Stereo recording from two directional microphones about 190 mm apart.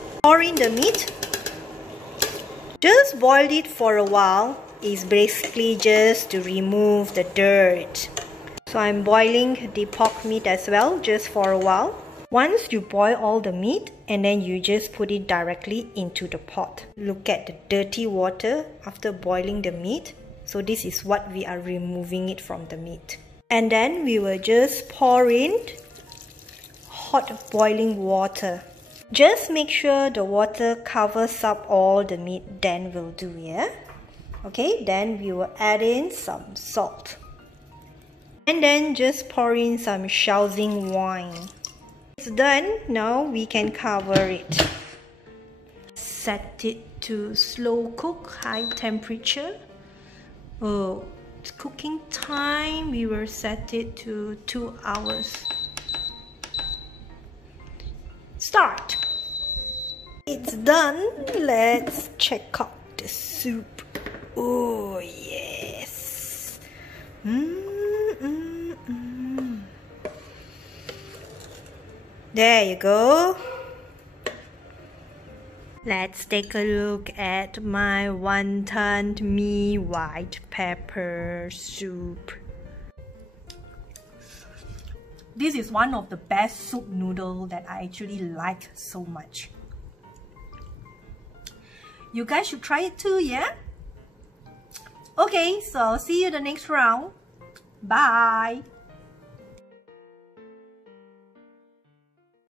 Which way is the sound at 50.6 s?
10° right (ahead or behind).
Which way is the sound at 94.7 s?
5° right (ahead or behind).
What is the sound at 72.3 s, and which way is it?
A woman's voice, 5° left (ahead or behind).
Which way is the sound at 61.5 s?
Centre (ahead or behind).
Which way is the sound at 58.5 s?
5° right (ahead or behind).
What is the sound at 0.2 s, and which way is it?
Speech, centre (ahead or behind).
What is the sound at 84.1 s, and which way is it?
Music, centre (ahead or behind).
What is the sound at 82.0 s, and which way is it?
Music, centre (ahead or behind).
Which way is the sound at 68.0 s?
Centre (ahead or behind).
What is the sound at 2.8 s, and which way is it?
Speech, centre (ahead or behind).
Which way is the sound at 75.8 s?
5° right (ahead or behind).